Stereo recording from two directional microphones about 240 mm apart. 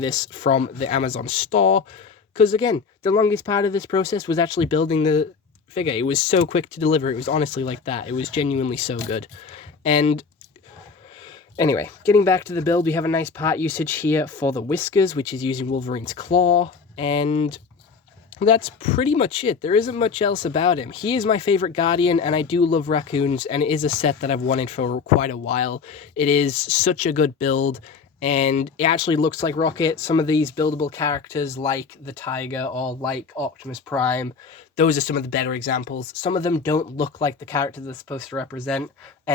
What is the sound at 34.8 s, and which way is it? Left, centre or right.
Speech, left.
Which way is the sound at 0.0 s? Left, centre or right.
Centre.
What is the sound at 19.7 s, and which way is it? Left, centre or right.
Speech, left.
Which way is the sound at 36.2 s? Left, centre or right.
Centre.